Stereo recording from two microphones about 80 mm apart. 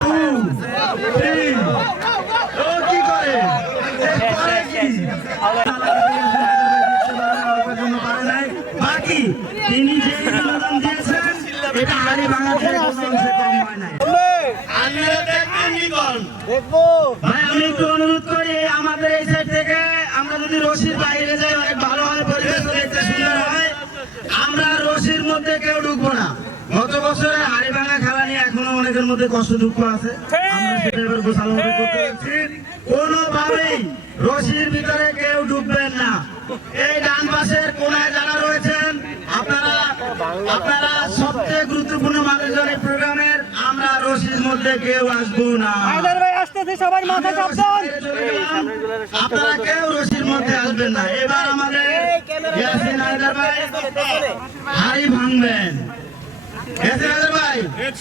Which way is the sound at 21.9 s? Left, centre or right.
Centre.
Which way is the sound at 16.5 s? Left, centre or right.
Left.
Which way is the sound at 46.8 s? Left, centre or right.
Centre.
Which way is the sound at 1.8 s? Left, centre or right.
Left.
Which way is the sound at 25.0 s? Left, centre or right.
Left.